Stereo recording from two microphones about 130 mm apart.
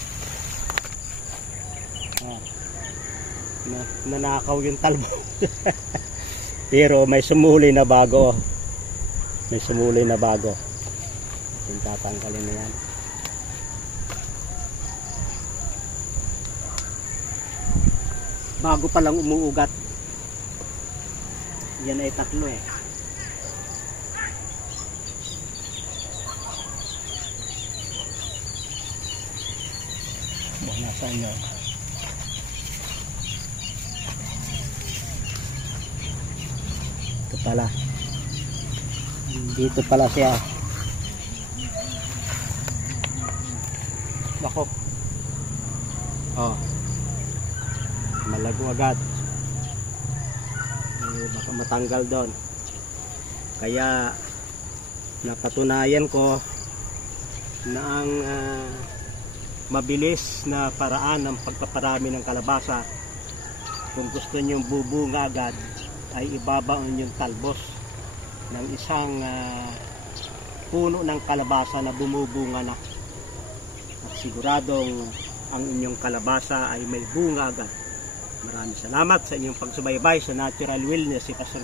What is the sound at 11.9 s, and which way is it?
Speech, 50° right (ahead or behind).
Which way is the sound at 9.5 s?
50° right (ahead or behind).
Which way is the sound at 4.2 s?
75° right (ahead or behind).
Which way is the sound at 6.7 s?
90° right.